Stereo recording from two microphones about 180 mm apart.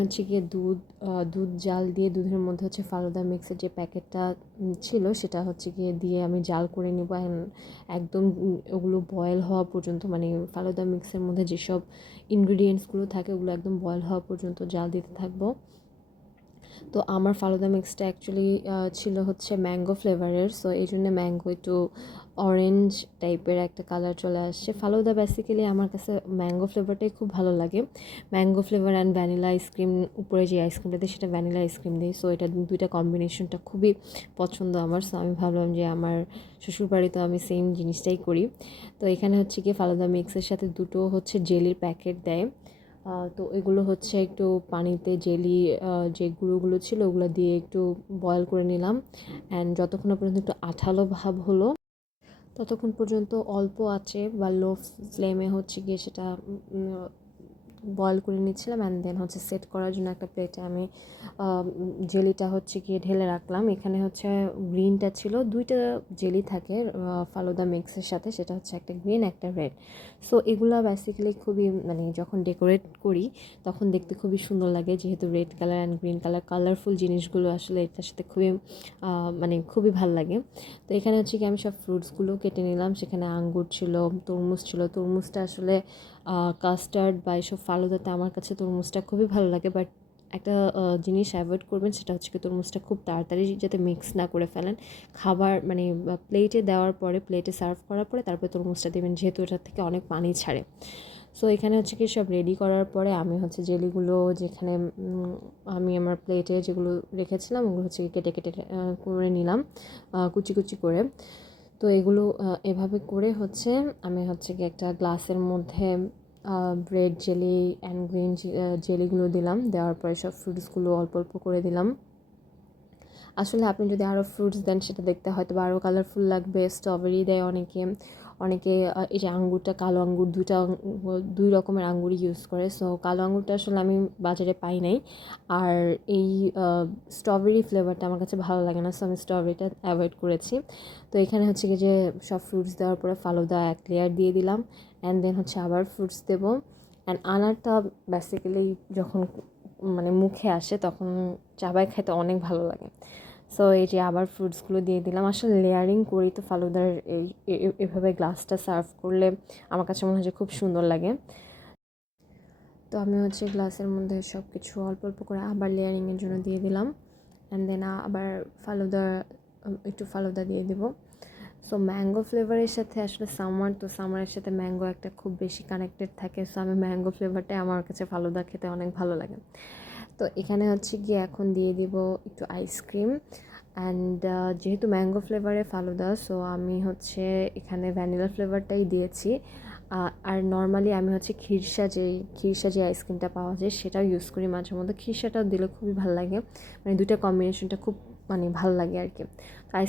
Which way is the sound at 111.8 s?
25° left (ahead or behind).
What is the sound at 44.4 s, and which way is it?
A woman's voice, 25° left (ahead or behind).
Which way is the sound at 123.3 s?
20° left (ahead or behind).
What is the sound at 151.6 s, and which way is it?
A woman's voice, 5° left (ahead or behind).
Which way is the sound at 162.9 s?
20° left (ahead or behind).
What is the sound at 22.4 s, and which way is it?
A woman's voice, 25° left (ahead or behind).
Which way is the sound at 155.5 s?
10° left (ahead or behind).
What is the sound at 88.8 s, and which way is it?
A woman's voice, 35° left (ahead or behind).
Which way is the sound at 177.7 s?
15° left (ahead or behind).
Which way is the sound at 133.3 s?
25° left (ahead or behind).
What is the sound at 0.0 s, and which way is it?
A woman's voice, 30° left (ahead or behind).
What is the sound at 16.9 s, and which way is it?
A woman's voice, 30° left (ahead or behind).